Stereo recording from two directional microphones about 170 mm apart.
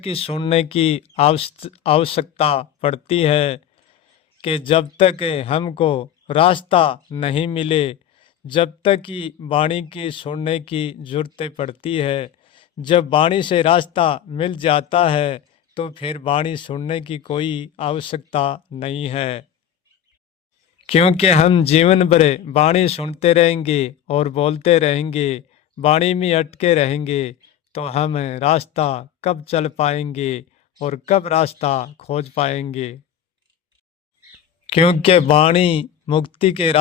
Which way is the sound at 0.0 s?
35° left (ahead or behind).